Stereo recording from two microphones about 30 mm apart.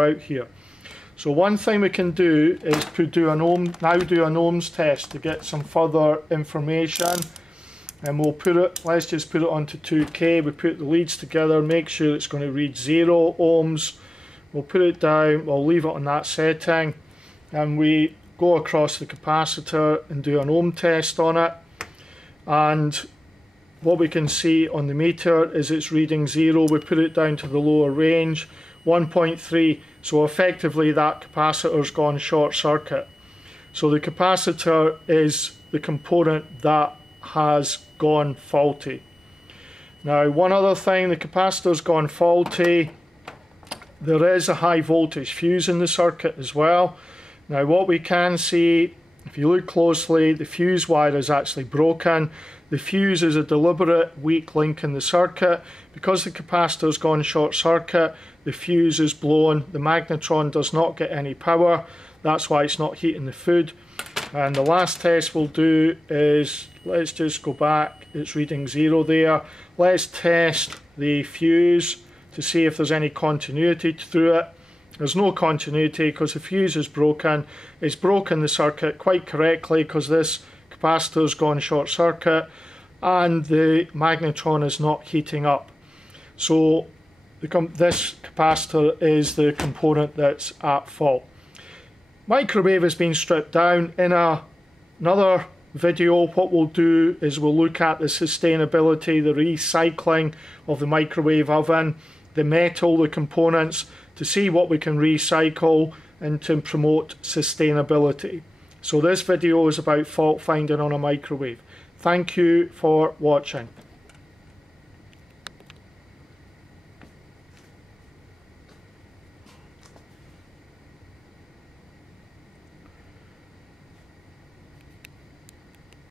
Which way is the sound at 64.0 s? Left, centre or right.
Centre.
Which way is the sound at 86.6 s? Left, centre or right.
Right.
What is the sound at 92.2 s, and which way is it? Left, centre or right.
Speech, right.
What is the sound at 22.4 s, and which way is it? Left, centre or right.
Speech, right.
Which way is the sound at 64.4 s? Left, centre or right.
Centre.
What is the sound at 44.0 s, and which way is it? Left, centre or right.
Speech, right.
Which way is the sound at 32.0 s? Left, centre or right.
Right.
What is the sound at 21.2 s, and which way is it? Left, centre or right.
Speech, right.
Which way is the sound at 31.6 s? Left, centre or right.
Right.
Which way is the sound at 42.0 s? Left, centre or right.
Right.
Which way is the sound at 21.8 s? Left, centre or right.
Right.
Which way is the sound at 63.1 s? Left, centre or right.
Right.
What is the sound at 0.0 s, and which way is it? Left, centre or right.
Speech, right.